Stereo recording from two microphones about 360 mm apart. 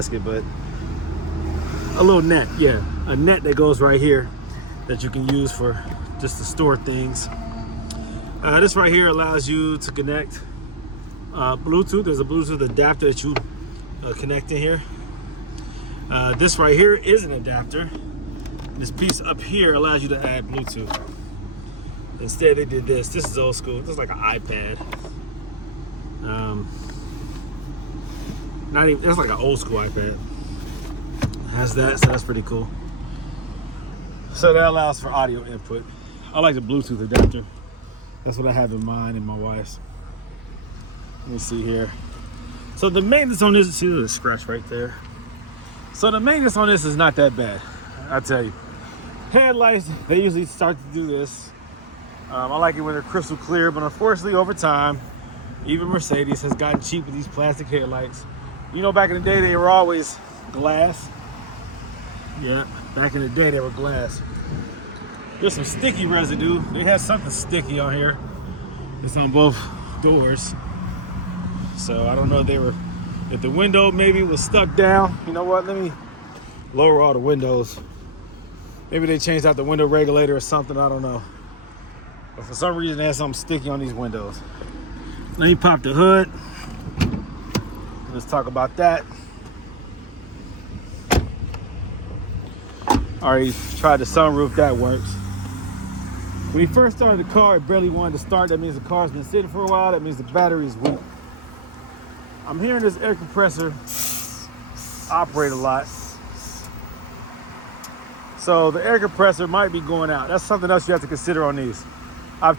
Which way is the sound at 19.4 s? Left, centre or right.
Centre.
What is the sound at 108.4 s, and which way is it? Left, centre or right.
Speech, centre.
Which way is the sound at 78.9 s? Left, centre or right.
Left.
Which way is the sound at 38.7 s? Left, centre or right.
Right.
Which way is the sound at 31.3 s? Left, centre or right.
Centre.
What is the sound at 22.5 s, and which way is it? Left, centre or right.
Speech, centre.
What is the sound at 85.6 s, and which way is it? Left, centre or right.
Speech, right.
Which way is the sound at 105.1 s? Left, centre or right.
Centre.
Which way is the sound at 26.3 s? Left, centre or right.
Centre.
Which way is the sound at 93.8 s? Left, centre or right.
Centre.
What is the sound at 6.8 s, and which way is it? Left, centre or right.
Speech, centre.